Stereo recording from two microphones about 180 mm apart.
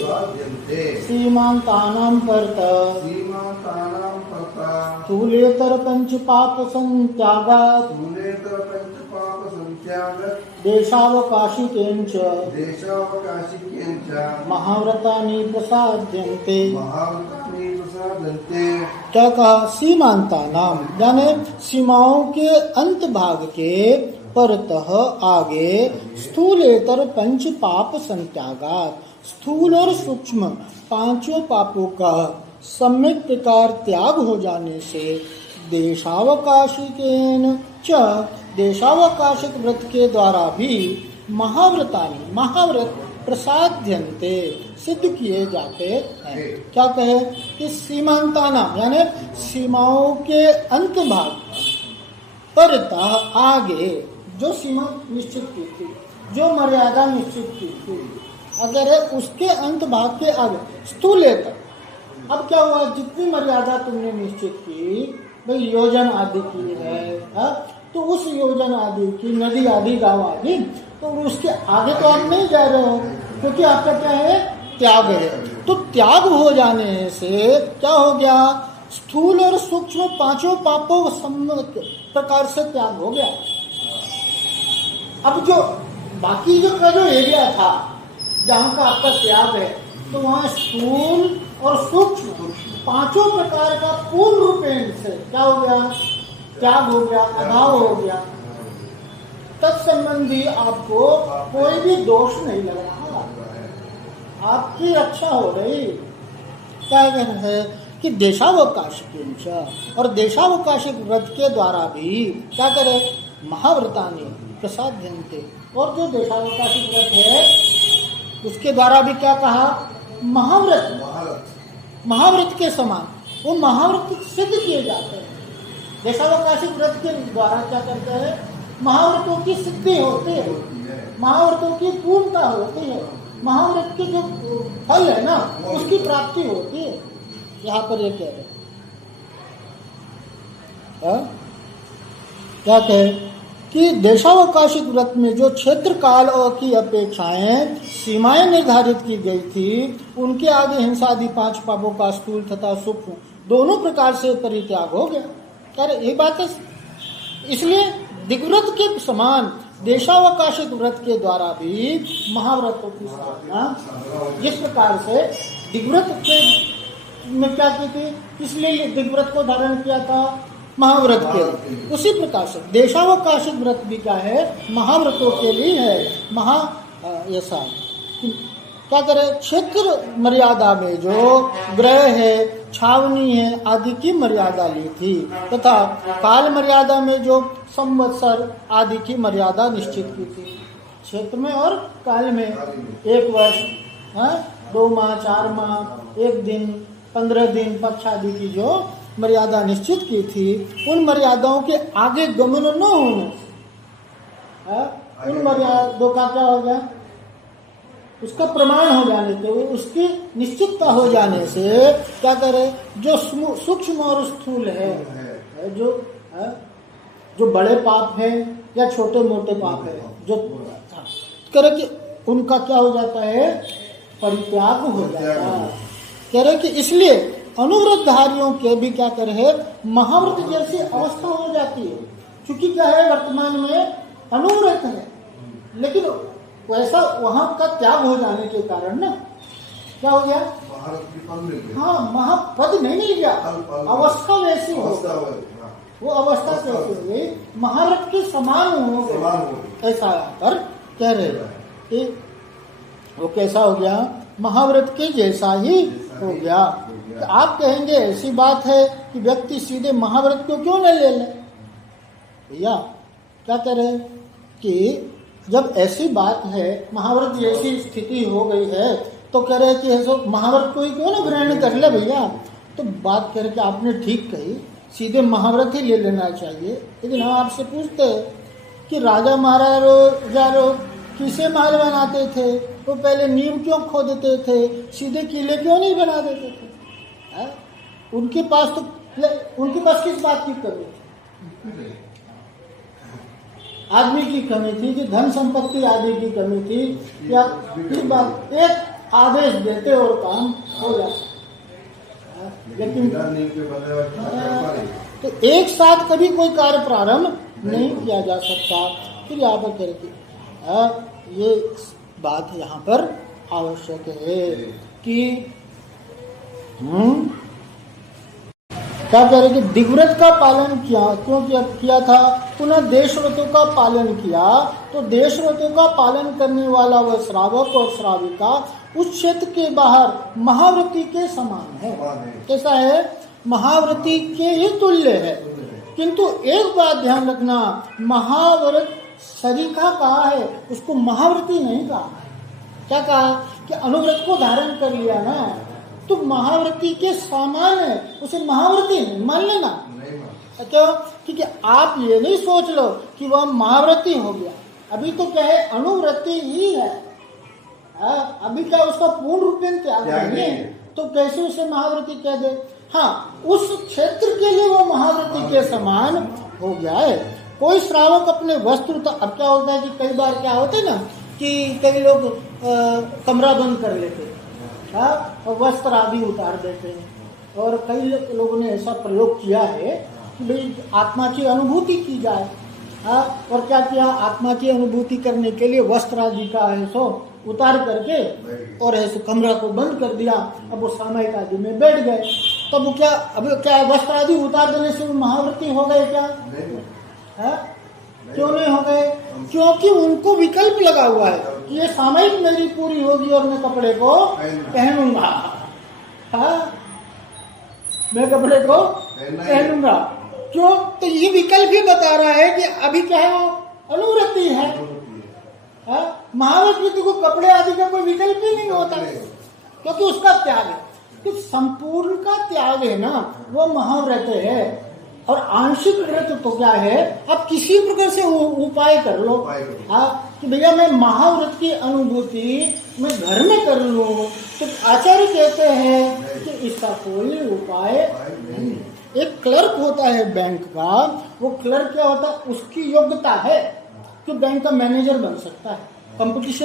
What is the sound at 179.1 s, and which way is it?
A woman's voice, centre (ahead or behind).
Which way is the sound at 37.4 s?
35° right (ahead or behind).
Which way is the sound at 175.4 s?
30° right (ahead or behind).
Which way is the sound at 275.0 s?
35° right (ahead or behind).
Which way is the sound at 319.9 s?
30° right (ahead or behind).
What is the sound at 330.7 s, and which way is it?
A woman's voice, centre (ahead or behind).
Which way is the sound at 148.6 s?
30° right (ahead or behind).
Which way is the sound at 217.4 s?
40° right (ahead or behind).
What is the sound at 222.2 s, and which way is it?
A woman's voice, 35° right (ahead or behind).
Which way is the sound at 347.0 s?
40° right (ahead or behind).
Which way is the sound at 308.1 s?
35° right (ahead or behind).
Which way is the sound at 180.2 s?
35° right (ahead or behind).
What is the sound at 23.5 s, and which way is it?
A woman's voice, 35° right (ahead or behind).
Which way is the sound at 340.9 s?
40° right (ahead or behind).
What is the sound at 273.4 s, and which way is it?
A woman's voice, 35° right (ahead or behind).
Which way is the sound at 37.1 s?
20° right (ahead or behind).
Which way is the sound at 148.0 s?
35° right (ahead or behind).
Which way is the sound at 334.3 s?
35° right (ahead or behind).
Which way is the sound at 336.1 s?
35° right (ahead or behind).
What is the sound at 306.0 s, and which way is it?
A woman's voice, 35° right (ahead or behind).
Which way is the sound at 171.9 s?
35° right (ahead or behind).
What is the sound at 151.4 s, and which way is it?
A man's voice, 35° right (ahead or behind).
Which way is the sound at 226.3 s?
35° right (ahead or behind).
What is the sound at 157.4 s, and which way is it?
A man's voice, 35° right (ahead or behind).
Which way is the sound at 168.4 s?
40° right (ahead or behind).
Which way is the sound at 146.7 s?
20° right (ahead or behind).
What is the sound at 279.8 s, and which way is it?
A woman's voice, 30° right (ahead or behind).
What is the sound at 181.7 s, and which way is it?
Speech, 35° right (ahead or behind).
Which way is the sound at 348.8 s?
35° right (ahead or behind).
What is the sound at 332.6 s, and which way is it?
A woman's voice, 30° right (ahead or behind).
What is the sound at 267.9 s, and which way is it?
A woman's voice, 40° right (ahead or behind).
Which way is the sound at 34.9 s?
35° right (ahead or behind).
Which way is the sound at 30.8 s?
40° right (ahead or behind).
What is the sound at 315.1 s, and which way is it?
A woman's voice, 30° right (ahead or behind).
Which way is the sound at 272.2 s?
Centre (ahead or behind).